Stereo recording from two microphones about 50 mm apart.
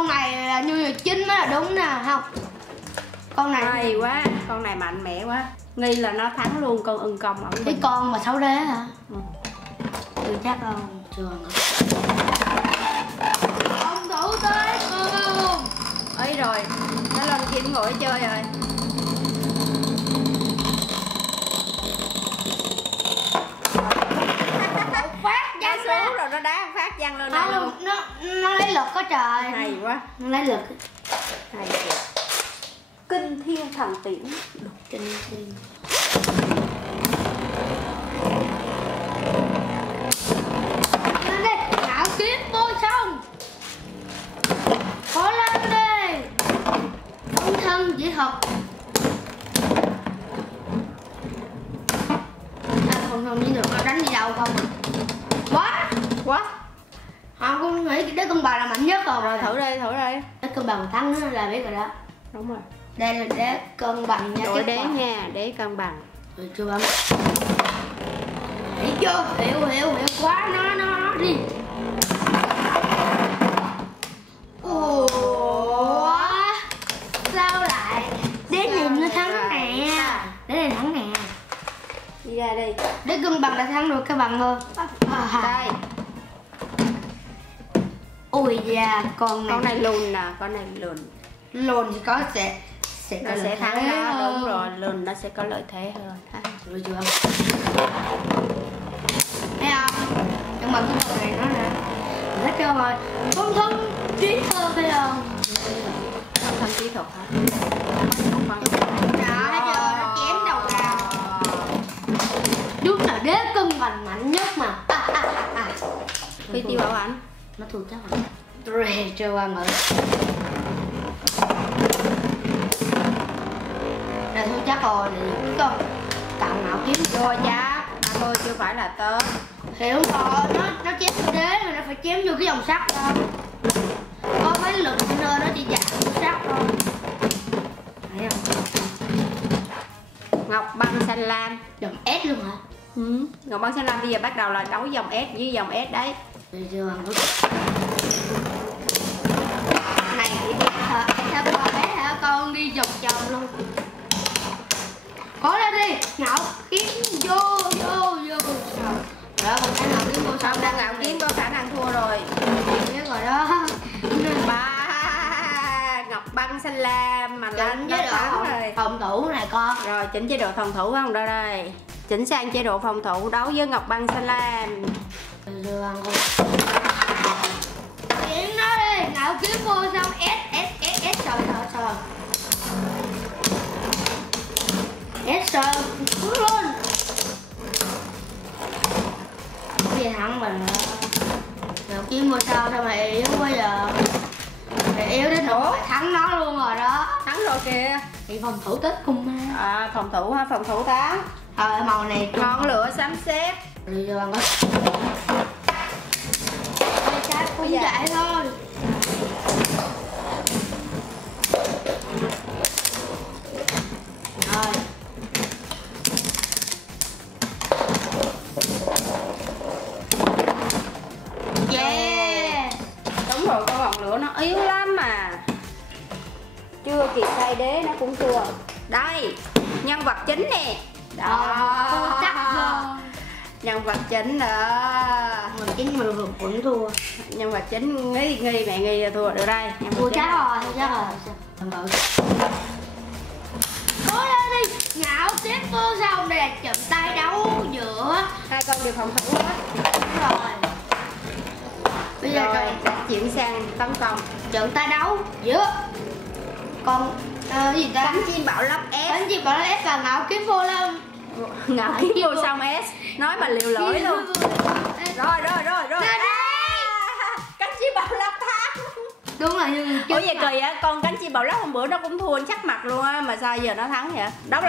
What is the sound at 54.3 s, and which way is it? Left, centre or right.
A woman's voice, centre.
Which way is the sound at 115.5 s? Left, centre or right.
Centre.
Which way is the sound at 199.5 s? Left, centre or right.
Left.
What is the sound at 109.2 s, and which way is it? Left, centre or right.
Carnatic music, centre.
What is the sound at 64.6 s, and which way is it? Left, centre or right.
A woman's voice, left.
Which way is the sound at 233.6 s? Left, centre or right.
Left.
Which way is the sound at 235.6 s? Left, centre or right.
Centre.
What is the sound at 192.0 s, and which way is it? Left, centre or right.
Speech, centre.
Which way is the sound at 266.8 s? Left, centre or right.
Left.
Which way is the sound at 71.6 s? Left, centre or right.
Centre.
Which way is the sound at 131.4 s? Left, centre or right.
Centre.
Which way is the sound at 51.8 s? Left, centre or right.
Centre.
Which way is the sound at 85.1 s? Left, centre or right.
Centre.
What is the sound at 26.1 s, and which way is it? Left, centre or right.
A woman's voice, left.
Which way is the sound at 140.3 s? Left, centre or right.
Right.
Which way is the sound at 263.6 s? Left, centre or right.
Left.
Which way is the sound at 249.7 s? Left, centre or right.
Centre.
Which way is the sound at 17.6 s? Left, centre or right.
Left.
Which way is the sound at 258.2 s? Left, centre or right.
Left.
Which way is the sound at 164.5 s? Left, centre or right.
Left.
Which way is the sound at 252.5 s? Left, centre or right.
Left.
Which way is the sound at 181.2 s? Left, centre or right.
Centre.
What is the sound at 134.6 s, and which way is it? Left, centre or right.
Chop, centre.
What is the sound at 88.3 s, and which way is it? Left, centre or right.
A woman's voice, centre.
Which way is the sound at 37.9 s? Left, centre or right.
Centre.